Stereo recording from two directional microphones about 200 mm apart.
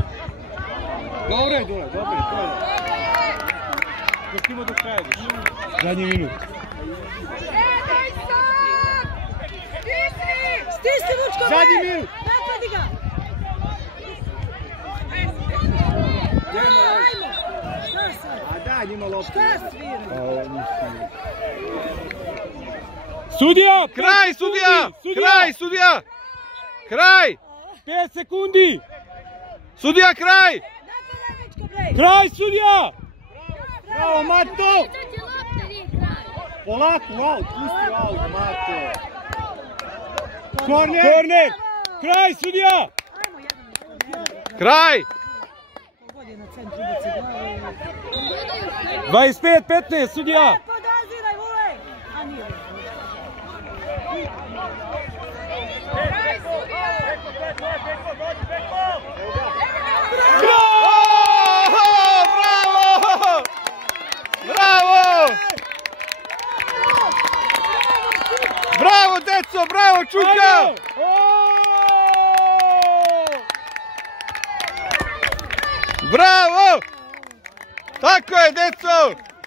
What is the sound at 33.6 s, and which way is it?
Speech, 45° right (ahead or behind).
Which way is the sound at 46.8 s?
30° left (ahead or behind).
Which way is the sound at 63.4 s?
55° right (ahead or behind).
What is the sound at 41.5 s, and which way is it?
Chop, 60° right (ahead or behind).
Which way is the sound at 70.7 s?
50° right (ahead or behind).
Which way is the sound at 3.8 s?
50° right (ahead or behind).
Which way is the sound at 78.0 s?
Centre (ahead or behind).